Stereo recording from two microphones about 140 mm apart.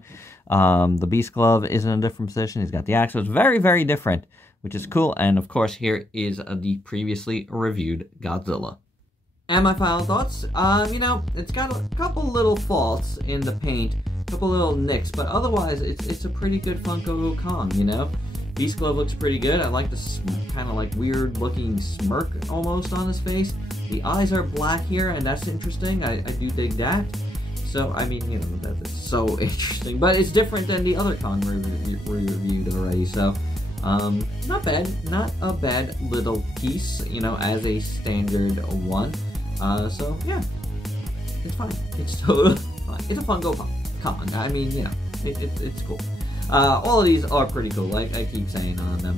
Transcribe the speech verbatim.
Um, the Beast Glove is in a different position. He's got the axe. So it's very, very different, which is cool. And of course, here is uh, the previously reviewed Godzilla. And my final thoughts, uh, you know, it's got a couple little faults in the paint, a couple little nicks, but otherwise, it's it's a pretty good Funko Kong, you know? Beast Glove looks pretty good. I like this kind of like weird looking smirk almost on his face. The eyes are black here, and that's interesting. I, I do dig that. So, I mean, you know, that is so interesting. But it's different than the other Kong we, we reviewed already, so... Um, not bad. Not a bad little piece, you know, as a standard one. Uh, so, yeah. It's fine. It's totally fine. It's a Funko Kong. I mean, you know, it, it, it's cool. Uh, all of these are pretty cool, like I keep saying on them.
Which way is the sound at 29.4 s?
30° left (ahead or behind).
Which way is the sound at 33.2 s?
30° left (ahead or behind).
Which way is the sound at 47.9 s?
25° left (ahead or behind).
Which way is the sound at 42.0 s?
30° left (ahead or behind).